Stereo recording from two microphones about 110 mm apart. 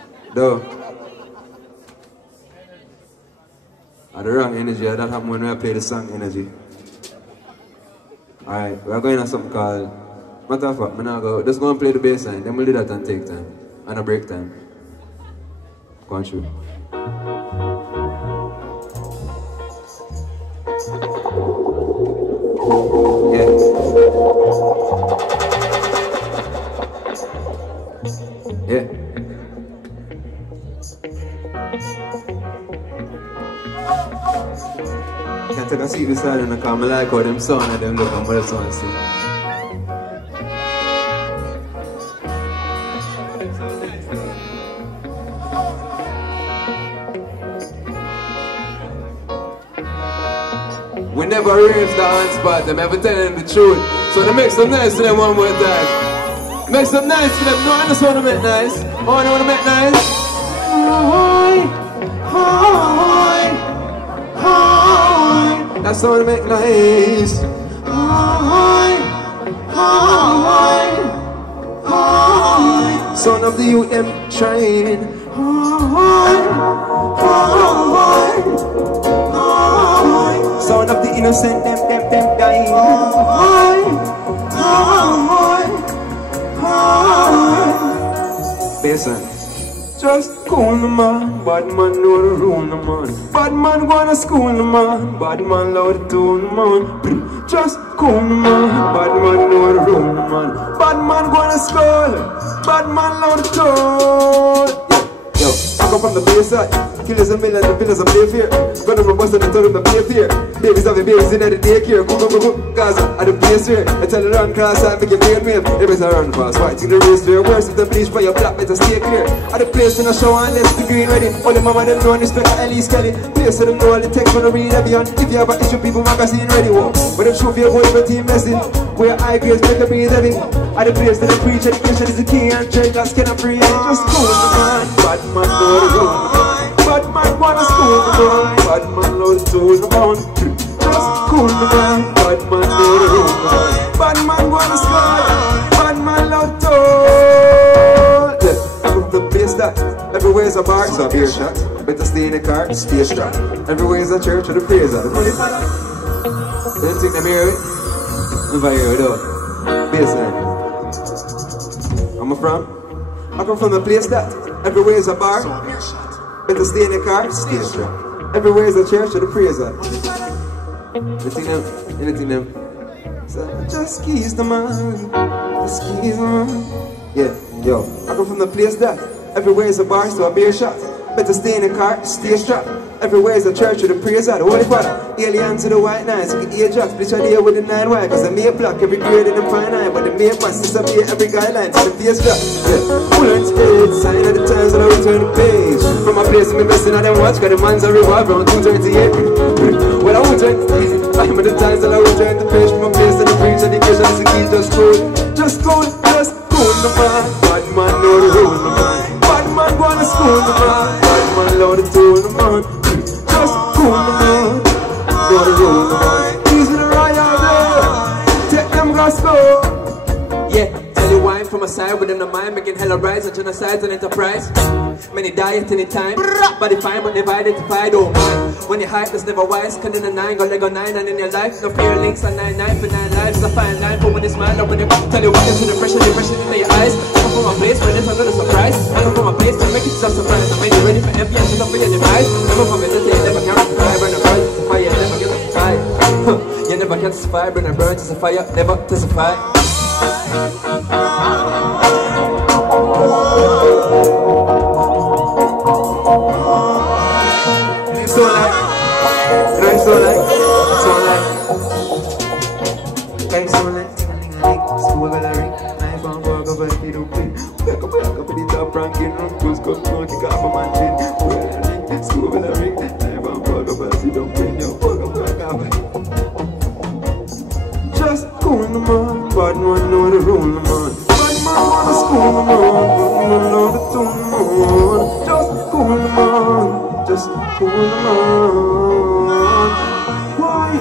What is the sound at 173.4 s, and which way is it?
Music, 25° left (ahead or behind).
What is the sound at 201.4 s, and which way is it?
Music, 30° left (ahead or behind).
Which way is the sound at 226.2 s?
25° left (ahead or behind).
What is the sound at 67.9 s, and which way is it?
Music, 40° left (ahead or behind).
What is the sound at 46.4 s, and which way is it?
Music, 40° left (ahead or behind).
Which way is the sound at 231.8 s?
30° left (ahead or behind).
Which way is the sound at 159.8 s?
25° left (ahead or behind).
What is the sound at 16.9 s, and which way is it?
Music, 35° left (ahead or behind).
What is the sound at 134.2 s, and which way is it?
Music, 25° left (ahead or behind).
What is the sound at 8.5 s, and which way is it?
A man's voice, 30° left (ahead or behind).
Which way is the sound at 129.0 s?
30° left (ahead or behind).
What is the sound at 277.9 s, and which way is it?
Music, 25° left (ahead or behind).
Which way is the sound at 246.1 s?
25° left (ahead or behind).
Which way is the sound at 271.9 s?
35° left (ahead or behind).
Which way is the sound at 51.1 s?
40° left (ahead or behind).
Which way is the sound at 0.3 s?
25° left (ahead or behind).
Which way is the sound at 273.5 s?
25° left (ahead or behind).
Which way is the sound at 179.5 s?
25° left (ahead or behind).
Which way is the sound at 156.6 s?
30° left (ahead or behind).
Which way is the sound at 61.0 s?
40° left (ahead or behind).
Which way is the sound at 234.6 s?
30° left (ahead or behind).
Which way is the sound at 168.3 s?
25° left (ahead or behind).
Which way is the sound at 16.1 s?
25° left (ahead or behind).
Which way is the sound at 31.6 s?
25° left (ahead or behind).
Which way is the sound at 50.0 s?
40° left (ahead or behind).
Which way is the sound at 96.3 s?
40° left (ahead or behind).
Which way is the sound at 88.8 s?
25° left (ahead or behind).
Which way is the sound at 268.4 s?
30° left (ahead or behind).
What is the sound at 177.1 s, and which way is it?
Speech, 30° left (ahead or behind).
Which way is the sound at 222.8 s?
30° left (ahead or behind).